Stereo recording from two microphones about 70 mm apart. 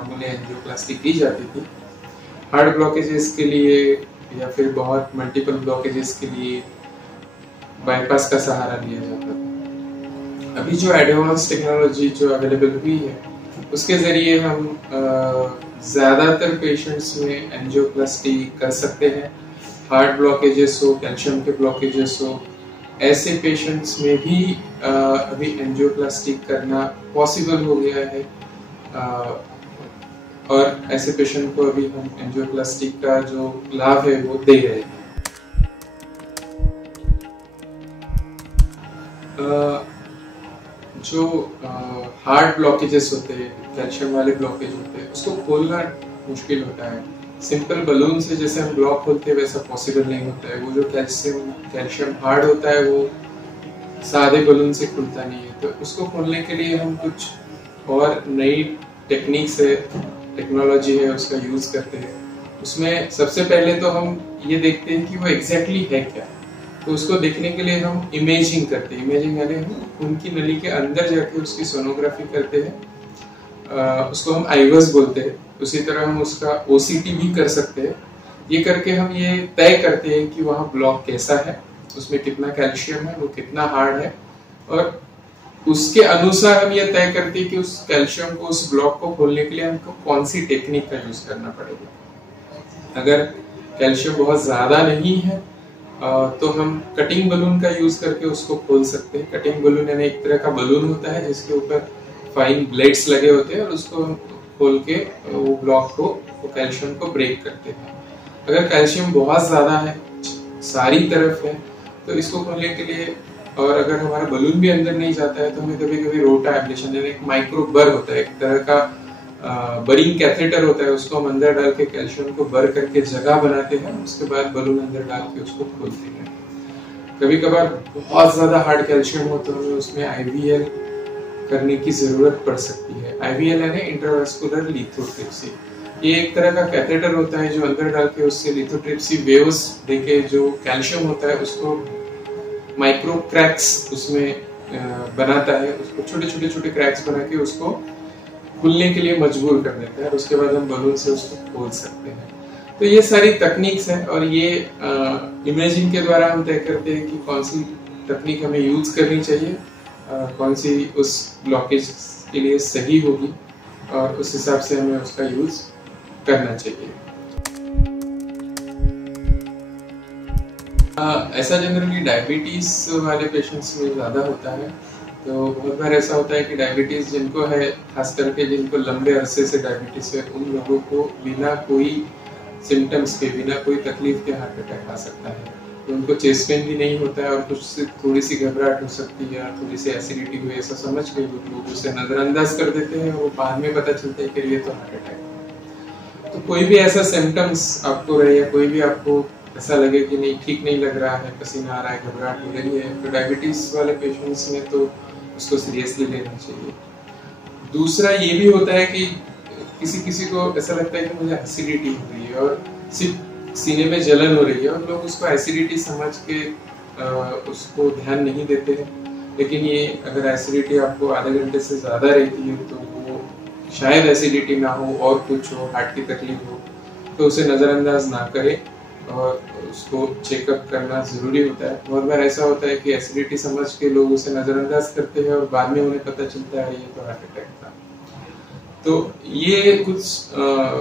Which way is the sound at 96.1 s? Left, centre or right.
Centre.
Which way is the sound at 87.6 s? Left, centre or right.
Centre.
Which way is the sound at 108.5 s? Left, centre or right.
Centre.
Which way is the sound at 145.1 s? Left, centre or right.
Centre.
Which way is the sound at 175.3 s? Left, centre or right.
Centre.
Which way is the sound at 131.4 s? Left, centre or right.
Centre.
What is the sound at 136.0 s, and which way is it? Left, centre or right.
A man's voice, centre.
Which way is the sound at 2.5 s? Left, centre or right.
Centre.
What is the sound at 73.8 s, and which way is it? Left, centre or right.
A man's voice, centre.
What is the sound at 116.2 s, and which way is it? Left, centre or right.
Speech, centre.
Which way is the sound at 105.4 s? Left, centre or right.
Centre.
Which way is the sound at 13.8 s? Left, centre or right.
Centre.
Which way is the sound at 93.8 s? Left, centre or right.
Centre.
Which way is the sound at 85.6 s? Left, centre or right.
Centre.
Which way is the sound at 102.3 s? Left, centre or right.
Centre.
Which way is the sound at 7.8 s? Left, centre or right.
Centre.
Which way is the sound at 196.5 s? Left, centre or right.
Centre.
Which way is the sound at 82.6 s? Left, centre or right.
Centre.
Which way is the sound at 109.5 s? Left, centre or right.
Centre.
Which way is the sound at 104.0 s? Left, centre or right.
Centre.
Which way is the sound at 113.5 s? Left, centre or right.
Centre.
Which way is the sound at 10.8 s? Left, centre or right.
Centre.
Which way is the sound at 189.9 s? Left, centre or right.
Centre.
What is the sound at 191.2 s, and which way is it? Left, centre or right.
A man's voice, centre.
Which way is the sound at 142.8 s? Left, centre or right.
Centre.